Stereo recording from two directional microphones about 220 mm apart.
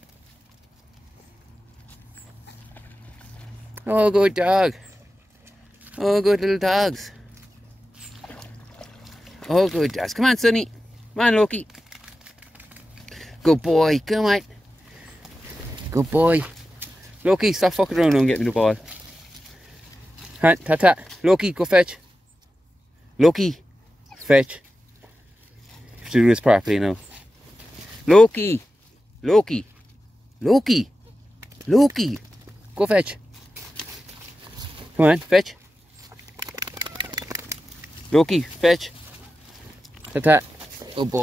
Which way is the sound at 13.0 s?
Centre (ahead or behind).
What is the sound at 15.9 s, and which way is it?
Speech, 10° right (ahead or behind).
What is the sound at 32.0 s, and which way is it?
Speech, centre (ahead or behind).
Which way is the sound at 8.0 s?
Centre (ahead or behind).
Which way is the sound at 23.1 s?
Centre (ahead or behind).